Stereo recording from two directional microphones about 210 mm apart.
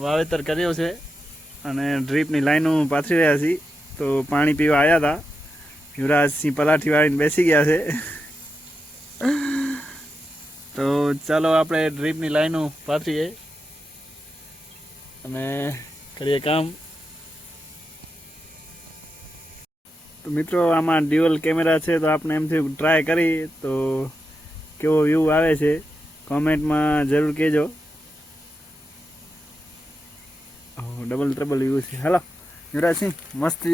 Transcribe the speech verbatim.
વાવેતર કર્યો છે અને ડ્રીપની લાઈનો પાથરી રહ્યા છીએ. તો પાણી પીવા આવ્યા હતા. યુવરાજસિંહ પલાઠી વાળીને બેસી ગયા છે. તો ચાલો આપણે ડ્રીપની લાઈનો પાથરીએ અને કરીએ કામ. તો મિત્રો આમાં ડ્યુઅલ કેમેરા છે તો આપણે એમથી ટ્રાય કરી તો કેવો વ્યૂ આવે છે કોમેન્ટમાં જરૂર કહેજો. ડબલ ટ્રબલ વ્યૂ છે. હાલો યુવરાજસિંહ મસ્ત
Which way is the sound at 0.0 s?
Centre (ahead or behind).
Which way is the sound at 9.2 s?
5° left (ahead or behind).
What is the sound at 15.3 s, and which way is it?
Speech, 10° left (ahead or behind).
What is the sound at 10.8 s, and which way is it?
Speech, centre (ahead or behind).